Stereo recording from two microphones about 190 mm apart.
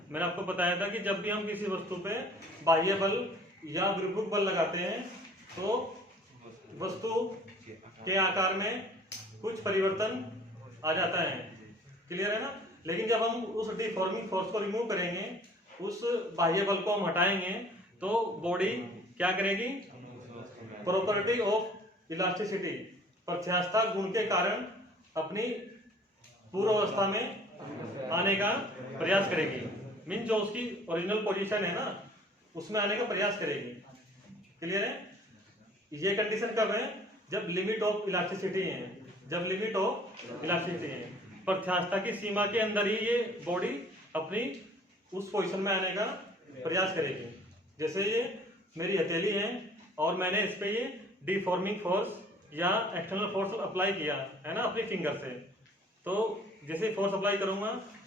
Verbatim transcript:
मैंने आपको बताया था कि जब भी हम किसी वस्तु पे बाह्य बल या विरूपक बल लगाते हैं तो वस्तु के आकार में कुछ परिवर्तन आ जाता है। क्लियर है ना। लेकिन जब हम उस डिफॉर्मिंग फोर्स को रिमूव करेंगे, उस बाह्य बल को हम हटाएंगे, तो बॉडी क्या करेगी? प्रॉपर्टी ऑफ इलास्टिसिटी, प्रत्यास्थता गुण के कारण अपनी पूर्व अवस्था में आने का प्रयास करेगी। मीन जो उसकी ओरिजिनल पोजीशन है ना, उसमें आने का प्रयास करेगी। क्लियर है। ये कंडीशन कब है? जब लिमिट ऑफ इलास्टिसिटी है, जब लिमिट ऑफ इलास्टिसिटी है, प्रत्यास्थता की सीमा के अंदर ही ये बॉडी अपनी उस पोजीशन में आने का प्रयास करेगी। जैसे ये मेरी हथेली है और मैंने इस पे ये डिफॉर्मिंग फोर्स या एक्सटर्नल फोर्स अप्लाई किया है ना अपनी फिंगर से, तो जैसे फोर्स अप्लाई करूंगा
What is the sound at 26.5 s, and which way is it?
A man's voice, 15° right (ahead or behind).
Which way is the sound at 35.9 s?
15° right (ahead or behind).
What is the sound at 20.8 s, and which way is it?
A man's voice, 20° right (ahead or behind).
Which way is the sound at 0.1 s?
10° right (ahead or behind).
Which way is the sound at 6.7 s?
15° right (ahead or behind).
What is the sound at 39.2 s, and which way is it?
A man's voice, 15° right (ahead or behind).